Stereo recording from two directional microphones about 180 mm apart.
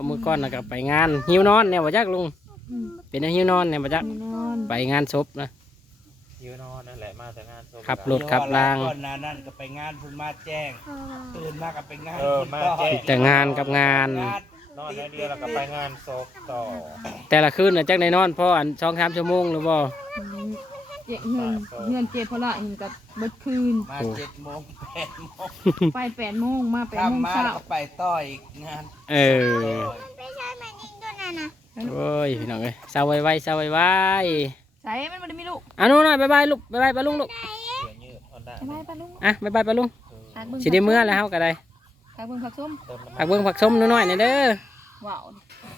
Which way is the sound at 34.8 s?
5° right (ahead or behind).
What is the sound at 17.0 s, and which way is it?
Speech, centre (ahead or behind).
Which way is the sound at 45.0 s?
15° right (ahead or behind).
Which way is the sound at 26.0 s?
15° right (ahead or behind).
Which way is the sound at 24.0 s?
5° left (ahead or behind).